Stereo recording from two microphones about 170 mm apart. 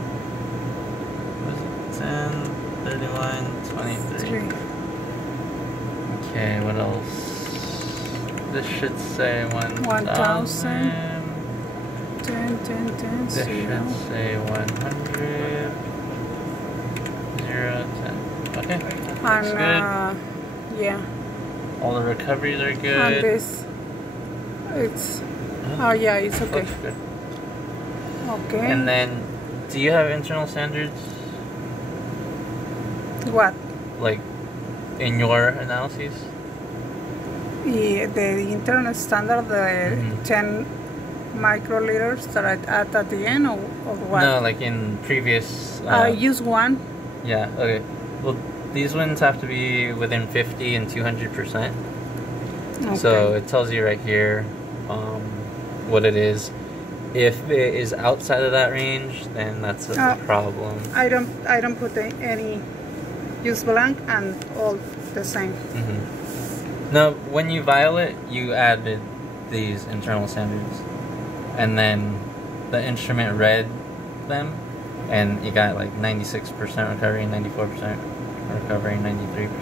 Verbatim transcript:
ten, thirty-one, twenty-three. Okay, what else? This should say one thousand. ten, ten, ten, this zero. Should say one hundred. zero, ten. Okay. And, good. Uh, yeah. All the recoveries are good. And this, it's, oh, oh yeah, it's okay. Looks good. Okay. And then, do you have internal standards? What? Like, in your analyses? Yeah, the internal standard, the mm-hmm. ten microliters that I add at the end, or, or what? No, like in previous... Uh, I use one. Yeah, okay. Well, these ones have to be within fifty and two hundred percent. Okay. So it tells you right here um, what it is. If it is outside of that range, then that's a uh, problem. I don't, I don't put any... Use blank and all the same. Mm-hmm. No, when you vial it, you added these internal standards, and then the instrument read them, and you got like ninety-six percent recovery, ninety-four percent recovery, ninety-three percent.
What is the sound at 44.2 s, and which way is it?
Speech, 5° left (ahead or behind).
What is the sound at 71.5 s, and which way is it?
Speech, 5° left (ahead or behind).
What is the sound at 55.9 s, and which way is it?
Speech, centre (ahead or behind).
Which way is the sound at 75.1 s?
5° left (ahead or behind).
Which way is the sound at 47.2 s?
5° left (ahead or behind).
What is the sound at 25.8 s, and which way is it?
Speech, 25° left (ahead or behind).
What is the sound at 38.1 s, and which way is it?
Speech, 5° left (ahead or behind).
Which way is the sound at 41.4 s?
10° left (ahead or behind).